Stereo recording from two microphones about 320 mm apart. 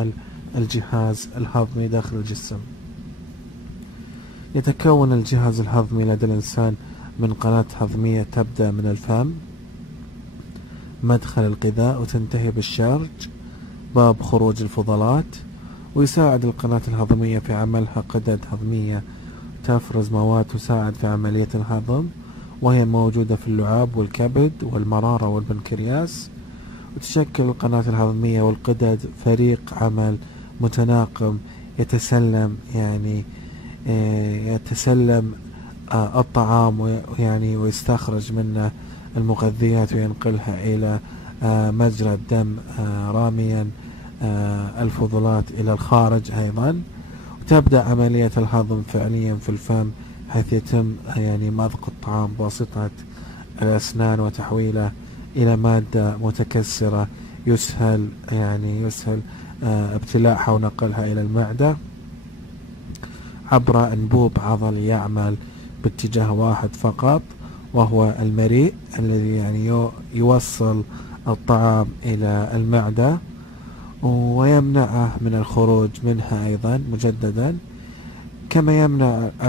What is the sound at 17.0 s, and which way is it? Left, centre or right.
Speech, left.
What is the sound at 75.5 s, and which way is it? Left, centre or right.
Speech, left.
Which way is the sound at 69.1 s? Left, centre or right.
Left.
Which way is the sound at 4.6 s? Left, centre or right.
Centre.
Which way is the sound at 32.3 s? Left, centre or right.
Left.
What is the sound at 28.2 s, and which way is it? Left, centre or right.
Speech, left.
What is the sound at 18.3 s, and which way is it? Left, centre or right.
Speech, centre.